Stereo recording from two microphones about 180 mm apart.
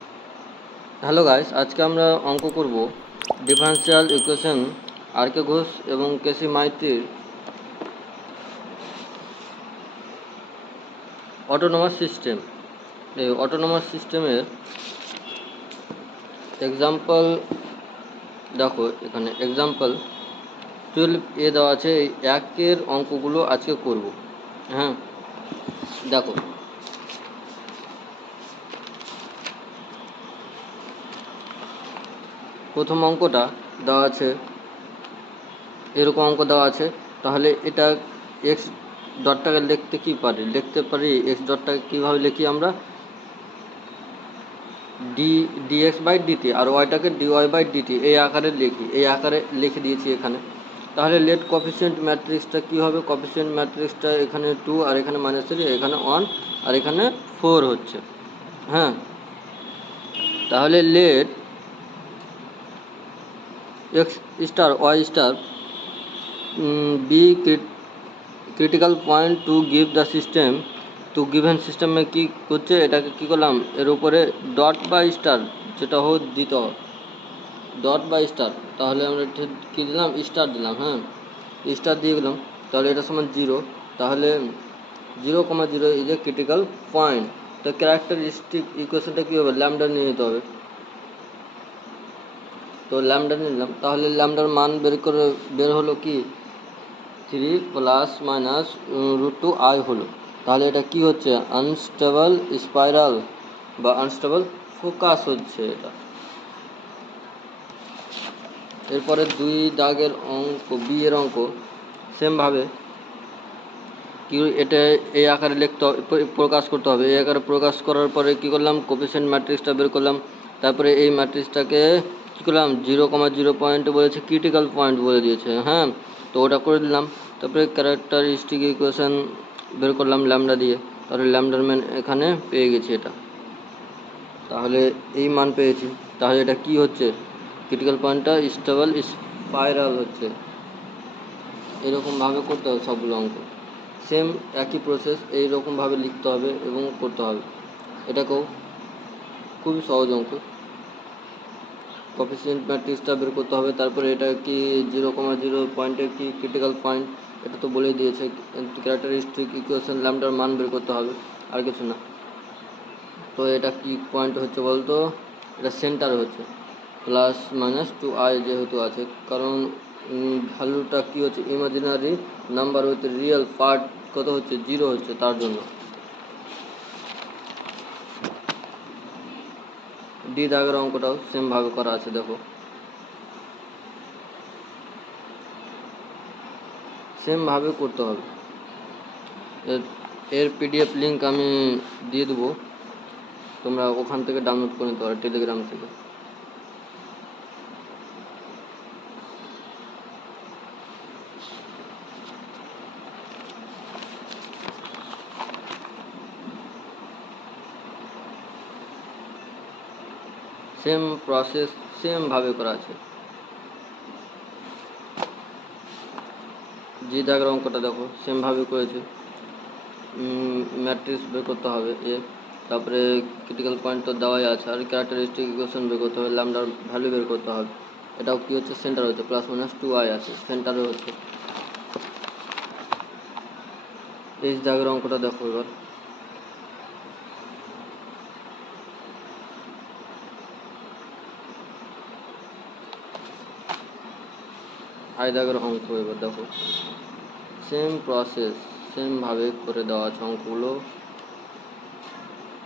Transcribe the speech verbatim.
Hello guys, আজকে আমরা অঙ্ক করব ডিফারেন্সিয়াল ইকুয়েশন আর কে ঘোষ এবং কেসি মাইতির অটোনোমাস সিস্টেম। এই অটোনোমাস সিস্টেমের এক্সাম্পল দেখো, এখানে এক্সাম্পল টুয়েলভ এ দেওয়া আছে। এই একের অঙ্কগুলো আজকে করব। হ্যাঁ দেখো, প্রথম অঙ্কটা দেওয়া আছে, এরকম অঙ্ক দেওয়া আছে। তাহলে এটা এক্স ডটটাকে লিখতে কি পারি লিখতে পারি এক্স ডটটাকে কীভাবে লিখি আমরা? D dx by DT R ওয়াইটাকে dy by DT এই আকারে লিখি, এই আকারে লিখে দিয়েছি এখানে। তাহলে লেট কোফিসিয়েন্ট ম্যাট্রিক্সটা কী হবে? কোফিসিয়েন্ট ম্যাট্রিক্সটা এখানে টু আর এখানে মাইনাস থ্রি, এখানে ওয়ান আর এখানে ফোর হচ্ছে। হ্যাঁ, তাহলে let x star Y star B critical point to give the system two given সিস্টেমে কী করছে? এটাকে কী করলাম, এর উপরে ডট বা স্টার যেটা হোক দিতে হবে, ডট বা স্টার। তাহলে আমরা কী দিলাম? স্টার দিলাম। হ্যাঁ, স্টার দিয়ে গেলাম। তাহলে এটা সমান জিরো। তাহলে zero comma zero is a critical point. তো ক্যারেক্টারিস্টিক ইকুয়েশনটা কী হবে? ল্যামডা নিয়ে নিতে হবে। তো ল্যামডা নিলাম। তাহলে ল্যামডার মান বের করে বের হলো কি? Three plus minus root two I হলো। তাহলে এটা কি হচ্ছে? আনস্টেবল স্পাইরাল বা আনস্টেবল ফোকাস হচ্ছে এটা। এরপরে দুই দাগের অঙ্ক, বি এর অঙ্ক সেমভাবে কি এটা এই আকারে লিখতে হবে, প্রকাশ করতে হবে। এই আকারে প্রকাশ করার পরে কী করলাম? কোফিসিয়েন্ট ম্যাট্রিক্সটা বের করলাম। তারপরে এই ম্যাট্রিক্সটাকে কী করলাম? জিরো কমা জিরো পয়েন্ট বলেছে, ক্রিটিক্যাল পয়েন্ট বলে দিয়েছে। হ্যাঁ, তো ওটা করে দিলাম। তারপরে ক্যারেক্টারিস্টিক ইকুয়েশন বের করলাম ল্যামডা দিয়ে। তাহলে ল্যামডার মান এখানে পেয়ে গেছি এটা। তাহলে এই মান পেয়েছি। তাহলে এটা কি হচ্ছে? ক্রিটিক্যাল পয়েন্টটা স্টেবল স্পাইরাল হচ্ছে। এরকমভাবে করতে হবে সবগুলো অঙ্ক, সেম একই প্রসেস, এইরকমভাবে লিখতে হবে এবং করতে হবে। এটাকেও খুবই সহজ অঙ্ক। কোফিসিয়েন্ট ম্যাট্রিক্সটা বের করতে হবে। তারপরে এটা কি জিরো কমা জিরো পয়েন্টে কি ক্রিটিক্যাল পয়েন্ট, এটা তো বলে দিয়েছে। ক্যারেক্টারিস্টিক ইকুয়েশন ল্যামডার মান বের করতে হবে, আর কিছু না। তো এটা কি পয়েন্ট হচ্ছে বলতো? এটা সেন্টার হচ্ছে, প্লাস মাইনাস টু আই যেহেতু আছে, কারণ ভ্যালুটা কি হচ্ছে? ইমাজিনারি নাম্বার হচ্ছে, রিয়েল পার্ট কত হচ্ছে? জিরো হচ্ছে, তার জন্য। ডি দাগের অঙ্কটাও সেমভাবে করা আছে। দেখো, সেমভাবে করতে হবে। এর পিডিএফ লিঙ্ক আমি দিয়ে দেবো, তোমরা ওখান থেকে ডাউনলোড করে নিতে পারো, টেলিগ্রাম থেকে। সেম প্রসেস সেমভাবে করা আছে। জি দাগের অঙ্কটা দেখো, সেমভাবে করেছে। ম্যাট্রিক্স বের করতে হবে এ, তারপরে ক্রিটিক্যাল পয়েন্ট তো দেওয়াই আছে, আর ক্যারেক্টারিস্টিক ইকুয়েশন বের করতে হবে, ল্যামডার ভ্যালু বের করতে হবে। এটাও কি হচ্ছে? সেন্টার হচ্ছে, প্লাস মাইনাস টু আই আছে, সেন্টারে হচ্ছে। এই দাগের অঙ্কটা দেখো এবার। আই দাগের অঙ্ক এবার দেখো, সেম প্রসেস সেমভাবে করে দেওয়া আছে অঙ্কগুলো।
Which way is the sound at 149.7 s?
20° right (ahead or behind).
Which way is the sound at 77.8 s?
25° right (ahead or behind).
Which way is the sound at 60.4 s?
5° right (ahead or behind).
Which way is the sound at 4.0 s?
Centre (ahead or behind).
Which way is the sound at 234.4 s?
10° right (ahead or behind).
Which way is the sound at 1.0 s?
15° right (ahead or behind).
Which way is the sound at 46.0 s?
10° right (ahead or behind).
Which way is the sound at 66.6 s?
15° right (ahead or behind).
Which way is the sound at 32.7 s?
10° right (ahead or behind).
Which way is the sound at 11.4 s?
10° right (ahead or behind).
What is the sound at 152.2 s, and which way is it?
A man's voice, 20° right (ahead or behind).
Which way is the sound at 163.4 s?
15° right (ahead or behind).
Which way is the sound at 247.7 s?
10° right (ahead or behind).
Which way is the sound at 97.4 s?
25° right (ahead or behind).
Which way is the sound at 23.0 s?
10° right (ahead or behind).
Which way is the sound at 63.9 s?
15° right (ahead or behind).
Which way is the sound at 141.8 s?
25° right (ahead or behind).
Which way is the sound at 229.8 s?
15° right (ahead or behind).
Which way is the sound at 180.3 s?
10° right (ahead or behind).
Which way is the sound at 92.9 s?
15° right (ahead or behind).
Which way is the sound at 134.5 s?
20° right (ahead or behind).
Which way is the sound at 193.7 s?
15° right (ahead or behind).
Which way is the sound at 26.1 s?
20° right (ahead or behind).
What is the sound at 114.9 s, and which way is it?
A man's voice, 10° right (ahead or behind).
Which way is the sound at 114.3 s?
5° right (ahead or behind).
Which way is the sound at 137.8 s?
5° right (ahead or behind).